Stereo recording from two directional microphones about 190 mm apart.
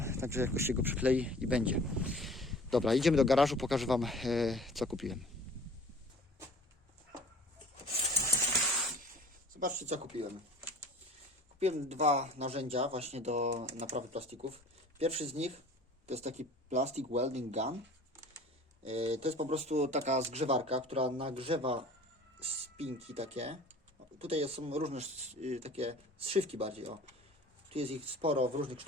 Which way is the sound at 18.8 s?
35° right (ahead or behind).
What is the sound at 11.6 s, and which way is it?
Speech, 35° right (ahead or behind).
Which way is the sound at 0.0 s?
15° right (ahead or behind).